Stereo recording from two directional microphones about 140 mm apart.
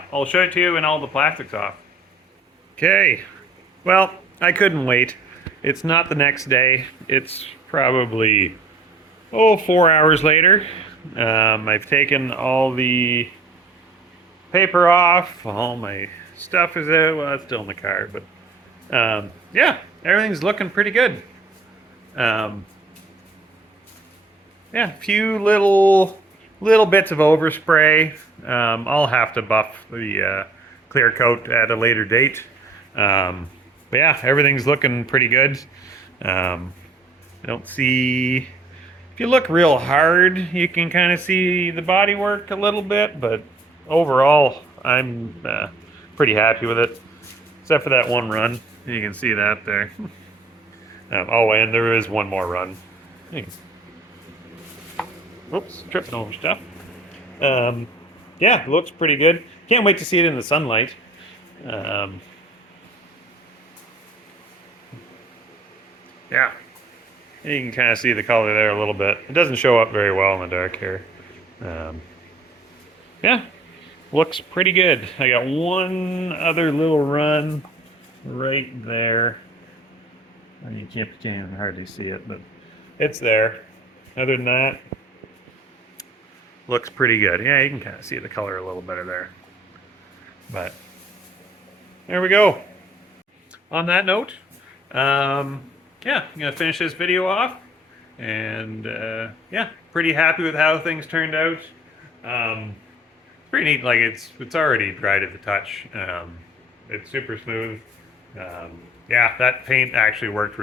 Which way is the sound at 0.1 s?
5° left (ahead or behind).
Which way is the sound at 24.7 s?
10° left (ahead or behind).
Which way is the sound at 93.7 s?
10° right (ahead or behind).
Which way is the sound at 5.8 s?
25° left (ahead or behind).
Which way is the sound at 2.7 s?
10° left (ahead or behind).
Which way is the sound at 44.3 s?
20° left (ahead or behind).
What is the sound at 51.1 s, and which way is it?
Speech, 15° left (ahead or behind).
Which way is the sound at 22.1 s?
Centre (ahead or behind).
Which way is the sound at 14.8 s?
20° left (ahead or behind).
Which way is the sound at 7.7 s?
35° left (ahead or behind).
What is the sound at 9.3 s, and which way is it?
Speech, 75° left (ahead or behind).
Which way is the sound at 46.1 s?
15° left (ahead or behind).